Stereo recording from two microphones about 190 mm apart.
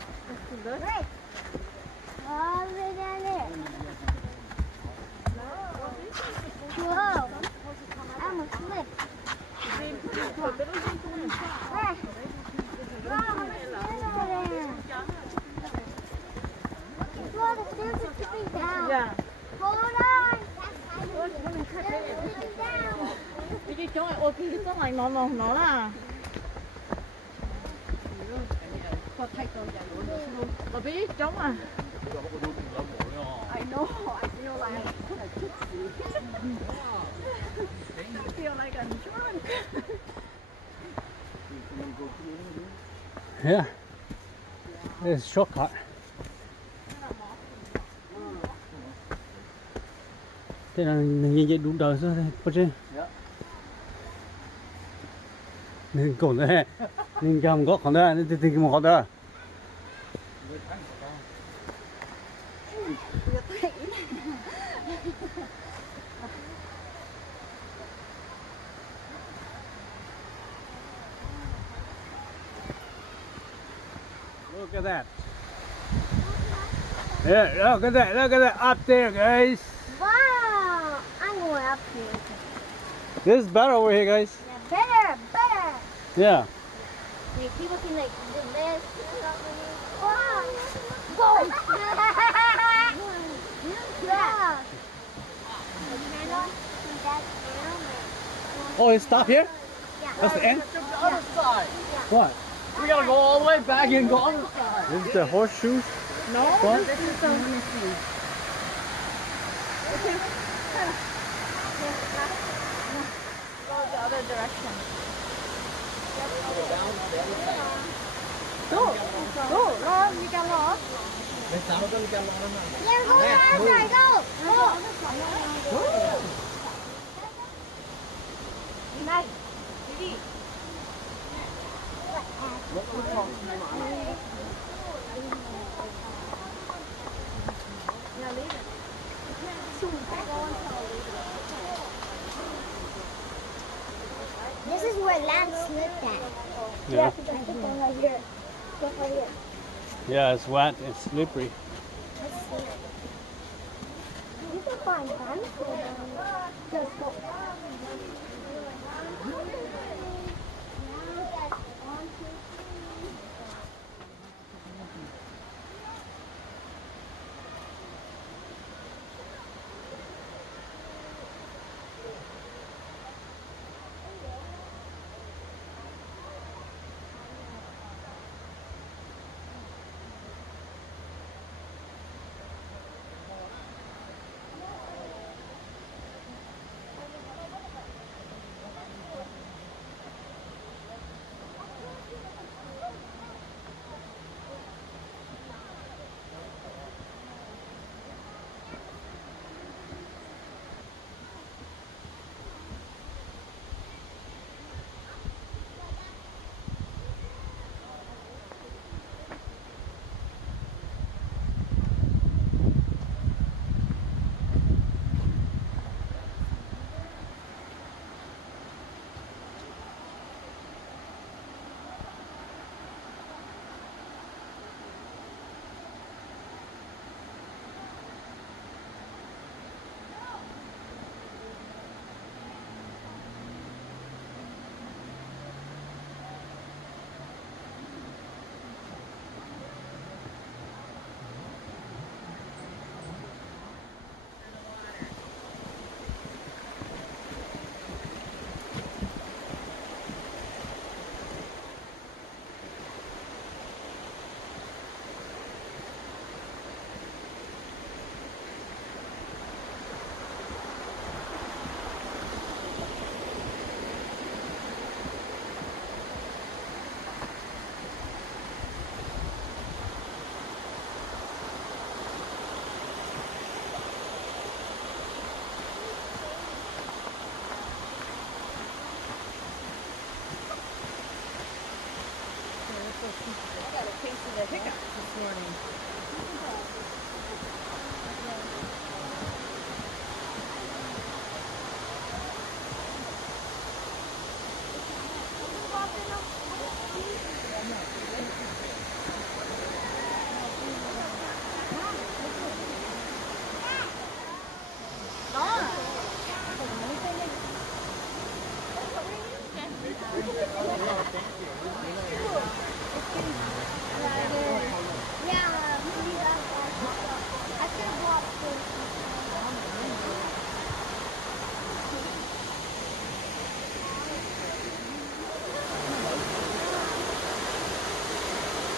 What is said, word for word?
Whoa, I almost slipped. Well, the stairs are tipping down. Yeah. Hold on. Chị cho ôi cái cái này nó nó nó là. Có thay con nhà nó luôn. Bà biết trống à. I know. I feel like I feel like I'm drunk. Yeah. There's a shortcut. Thế là như vậy đúng đời rồi, có chứ? Nên còn đấy, nên cầm có còn đấy, nên tìm một con đấy. Look at that. Yeah, look at that, look at that up there, guys. Wow, I'm going up here. This is better over here, guys. Yeah, better, better. Yeah. Hey, people can like do this. Wow. Whoa. Yeah. Oh, it stopped here? Yeah. That's the end? The other side. What? We gotta go all the way back and go on the side. This is the horseshoes? No, what? This is the horseshoes. Okay. Go the other direction. Go, go, Ron, you can walk. Yeah, go the other side, go. Go. Nice. Yeah, leave it. This is where Lance slipped at. Yeah. Right here. Right here. Yeah, it's wet. It's slippery. Let's see. You can find hands. Just go. I got a case of the hiccups this morning.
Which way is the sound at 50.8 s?
25° left (ahead or behind).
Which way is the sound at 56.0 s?
20° left (ahead or behind).